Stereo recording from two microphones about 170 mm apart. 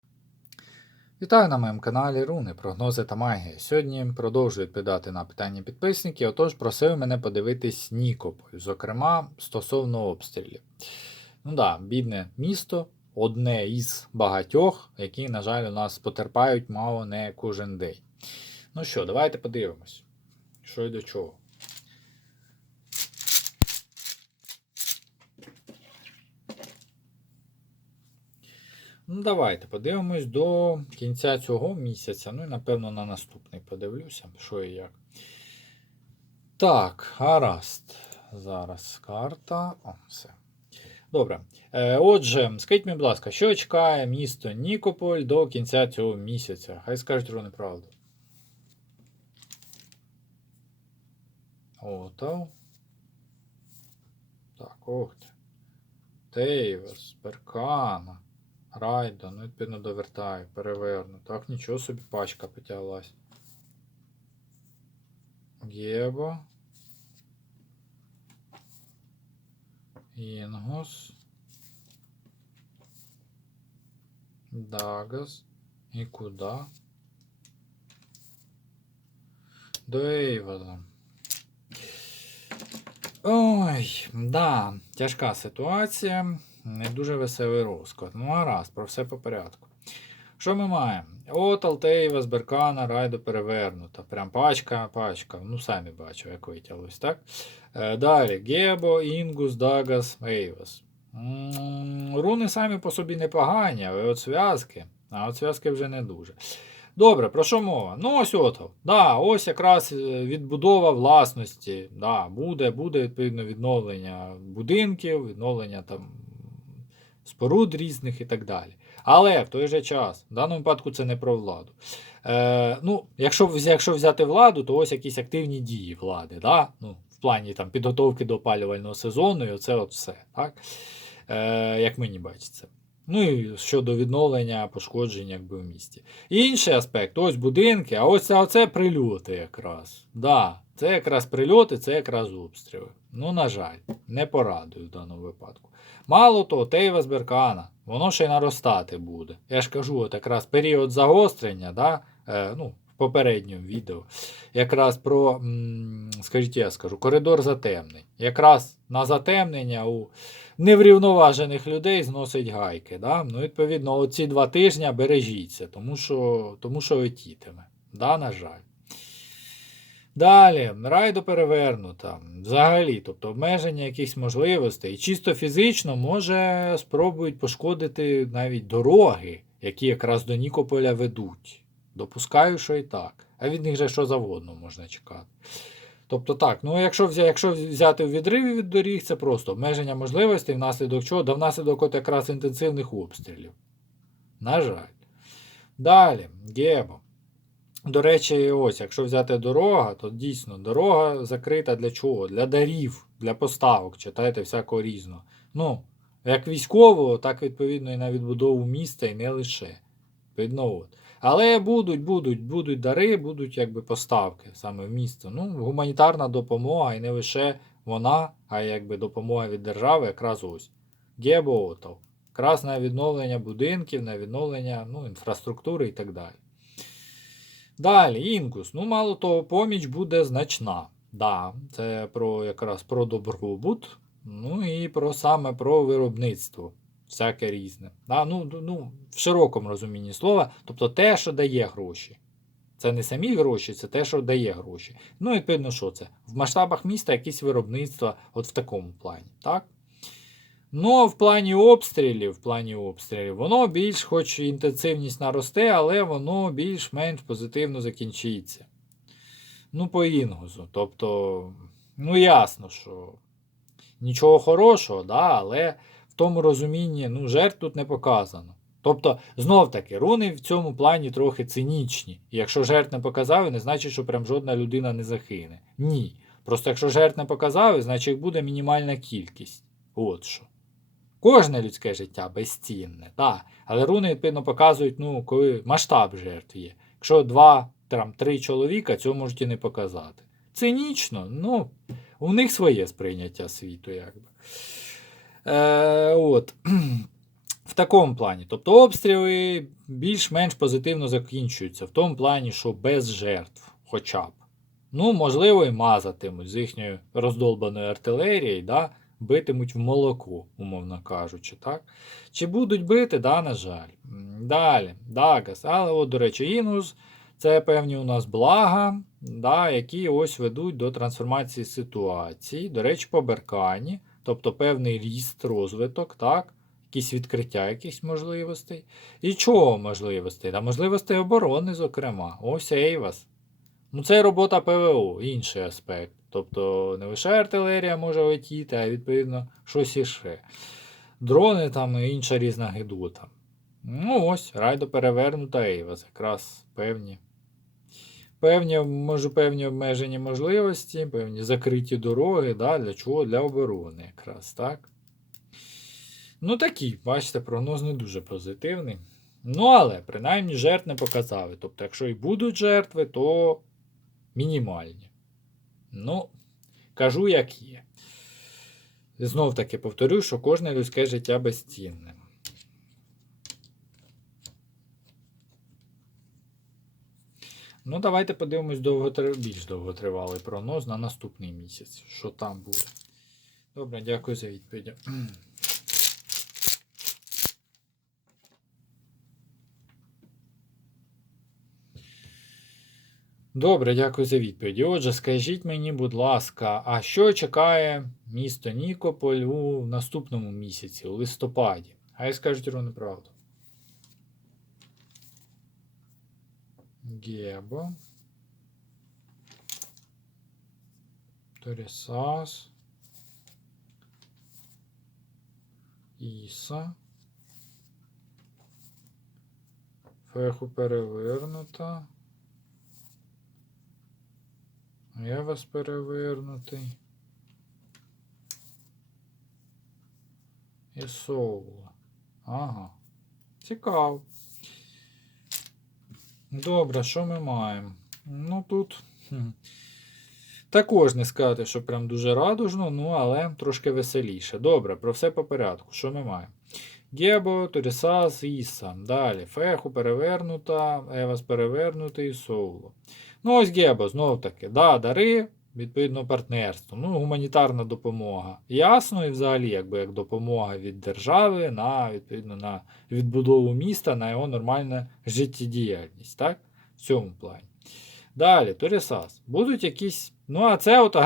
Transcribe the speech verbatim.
Вітаю на моєму каналі Руни, прогнози та магія. Сьогодні продовжую відповідати на питання підписників, отож просив мене подивитись Нікополь, зокрема стосовно обстрілів. Ну да, бідне місто, одне із багатьох, які, на жаль, у нас потерпають мало не кожен день. Ну що, давайте подивимось, що і до чого. Ну, давайте подивимось до кінця цього місяця. Ну і, напевно, на наступний подивлюся, що і як. Так, гаразд. Зараз карта. О, все. Добре. Е, отже, скажіть мені, будь ласка, що чекає місто Нікополь до кінця цього місяця? Хай скажуть руни правду. Отав. Так, ох ти. Тейвас, Беркана. Райдо, ну відповідно довертаю, переверну. Так, нічого собі, пачка потяглась. Гебо. Інгос. Дагас. І куди? До Ейваза. Ой, да, тяжка ситуація. Не дуже веселий розклад. Ну, гаразд, про все по порядку. Що ми маємо? От Алтеєва, Беркана, Райдо перевернута. Прям пачка, пачка. Ну, самі бачили, як витяглось, так? Е, далі. Гебо, Інгус, Дагас, Ейвас. М-м, руни самі по собі непогані, але от зв'язки. А от зв'язки вже не дуже. Добре, про що мова? Ну, ось ото. Да, ось якраз відбудова власності. Да, буде, буде, відповідно, відновлення будинків, відновлення там споруд різних і так далі. Але в той же час, в даному випадку це не про владу. Е, ну, якщо, якщо взяти владу, то ось якісь активні дії влади, да? Ну, в плані там, підготовки до опалювального сезону, і оце от все, так? Е, як мені бачиться. Ну і щодо відновлення пошкоджень якби в місті. Інший аспект, ось будинки, а ось це прильоти якраз. Да, це якраз прильоти, це якраз обстріли. Ну, на жаль, не порадую в даному випадку. Мало того, Тейвас Беркана, воно ще й наростати буде. Я ж кажу, от якраз період загострення, да, е, ну, в попередньому відео, якраз про, м, скажіть, я скажу, коридор затемнень. Якраз на затемнення у неврівноважених людей зносить гайки. Да? Ну, відповідно, оці два тижні бережіться, тому що, тому що летітиме. Да, на жаль. Далі, Райдо перевернута. Взагалі, тобто обмеження якихось можливостей. І чисто фізично, може, спробують пошкодити навіть дороги, які якраз до Нікополя ведуть. Допускаю, що і так. А від них же що завгодно можна чекати. Тобто так, ну якщо взяти, якщо взяти в відриві від доріг, це просто обмеження можливостей, внаслідок чого? Да внаслідок от якраз інтенсивних обстрілів. На жаль. Далі, Гебо. До речі, ось, якщо взяти дорога, то дійсно дорога закрита для чого? Для дарів, для поставок, читайте всякого різного. Ну, як військового, так відповідно і на відбудову міста, і не лише. Відповідно, от. Але будуть, будуть, будуть дари, будуть якби поставки саме в місто. Ну, гуманітарна допомога, і не лише вона, а якби допомога від держави, якраз ось. Гебо Отов. Якраз на відновлення будинків, на відновлення ну, інфраструктури і так далі. Далі, Інгус. Ну, мало того, поміч буде значна. Да, це про якраз про добробут, ну і про саме про виробництво. Всяке різне. Да, ну, ну, в широкому розумінні слова. Тобто те, що дає гроші. Це не самі гроші, це те, що дає гроші. Ну, відповідно, що це? В масштабах міста якісь виробництва от в такому плані, так? Ну, в плані обстрілів, в плані обстрілів, воно більш, хоч інтенсивність наросте, але воно більш-менш позитивно закінчиться. Ну, по інгусу. Тобто, ну, ясно, що нічого хорошого, да, але в тому розумінні, ну, жертв тут не показано. Тобто, знов-таки, руни в цьому плані трохи цинічні. Якщо жертв не показав, не значить, що прям жодна людина не загине. Ні. Просто якщо жертв не показав, значить буде мінімальна кількість. От що. Кожне людське життя безцінне, так. Але руни, відповідно, показують, ну, коли масштаб жертв є. Якщо два, там, три чоловіка, цього можуть і не показати. Цинічно, ну, у них своє сприйняття світу, якби. Е, от. В такому плані. Тобто обстріли більш-менш позитивно закінчуються. В тому плані, що без жертв хоча б. Ну, можливо, і мазатимуть з їхньою роздолбаною артилерією, да? Битимуть в молоко, умовно кажучи, так? Чи будуть бити? Да, на жаль. Далі, Дагас. Але, от, до речі, Інгус – це певні у нас блага, да, які ось ведуть до трансформації ситуації. До речі, по Беркані, тобто певний ріст, розвиток, так? Якісь відкриття якихось можливостей. І чого можливостей? Та можливостей оборони, зокрема. Ось Ейвас. Ну, це робота ПВО, інший аспект. Тобто не лише артилерія може летіти, а відповідно щось іще. Дрони там і інша різна гидота. Ну ось, райдо перевернута Ейвас. Якраз певні, певні, може, певні обмежені можливості, певні закриті дороги. Да? Для чого? Для оборони якраз, так? Ну такі, бачите, прогноз не дуже позитивний. Ну але, принаймні, жертв не показали. Тобто, якщо і будуть жертви, то мінімальні. Ну, кажу, як є. Знов таки повторю, що кожне людське життя безцінне. Ну, давайте подивимось довготр... більш довготривалий прогноз на наступний місяць. Що там буде. Добре, дякую за відповідь. Добре, дякую за відповідь. Отже, скажіть мені, будь ласка, а що чекає місто Нікополь у наступному місяці, у листопаді? Хай скажуть руни правду. Гебо. Торісас. Іса. Феху перевернута. Ейвас перевернутий. І Соула. Ага. Цікаво. Добре, що ми маємо? Ну тут хм. також не сказати, що прям дуже радужно, ну але трошки веселіше. Добре, про все по порядку. Що ми маємо? Гебо, Торісас, Іса. Далі. Феху перевернута, Ейвас перевернутий, Соуло. Ну ось Гебо, знов таки. Да, дари, відповідно, партнерство. Ну, гуманітарна допомога. Ясно, і взагалі, якби як допомога від держави на, відповідно, на відбудову міста, на його нормальну життєдіяльність. Так? В цьому плані. Далі, Торісас. Будуть якісь, ну а це от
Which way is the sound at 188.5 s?
40° left (ahead or behind).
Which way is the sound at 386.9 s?
45° left (ahead or behind).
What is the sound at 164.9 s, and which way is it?
Speech, 35° left (ahead or behind).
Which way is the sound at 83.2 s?
40° left (ahead or behind).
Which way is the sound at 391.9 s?
40° left (ahead or behind).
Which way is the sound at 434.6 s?
30° left (ahead or behind).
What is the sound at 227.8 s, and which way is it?
Speech, 35° left (ahead or behind).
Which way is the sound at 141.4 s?
40° left (ahead or behind).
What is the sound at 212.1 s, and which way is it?
Speech, 35° left (ahead or behind).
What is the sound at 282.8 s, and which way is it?
Speech, 35° left (ahead or behind).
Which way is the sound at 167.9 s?
35° left (ahead or behind).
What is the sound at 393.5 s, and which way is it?
Speech, 35° left (ahead or behind).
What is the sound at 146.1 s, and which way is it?
Speech, 40° left (ahead or behind).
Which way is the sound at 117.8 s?
40° left (ahead or behind).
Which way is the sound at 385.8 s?
80° left.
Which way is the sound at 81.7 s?
40° left (ahead or behind).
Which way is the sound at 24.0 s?
90° left.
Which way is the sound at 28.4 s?
30° left (ahead or behind).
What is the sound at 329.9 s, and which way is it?
Speech, 35° left (ahead or behind).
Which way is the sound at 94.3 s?
40° left (ahead or behind).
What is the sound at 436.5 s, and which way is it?
Speech, 40° left (ahead or behind).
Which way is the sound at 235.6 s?
35° left (ahead or behind).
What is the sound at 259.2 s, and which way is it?
Speech, 35° left (ahead or behind).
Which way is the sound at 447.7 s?
40° left (ahead or behind).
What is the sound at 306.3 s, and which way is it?
Speech, 35° left (ahead or behind).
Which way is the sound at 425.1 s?
25° left (ahead or behind).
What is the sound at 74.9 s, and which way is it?
Speech, 25° left (ahead or behind).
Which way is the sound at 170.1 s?
40° left (ahead or behind).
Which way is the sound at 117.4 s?
45° left (ahead or behind).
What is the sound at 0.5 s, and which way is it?
Speech, 20° left (ahead or behind).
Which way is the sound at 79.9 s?
25° left (ahead or behind).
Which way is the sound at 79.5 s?
30° left (ahead or behind).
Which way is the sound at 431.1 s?
25° left (ahead or behind).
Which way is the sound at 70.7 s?
30° left (ahead or behind).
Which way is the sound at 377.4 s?
35° left (ahead or behind).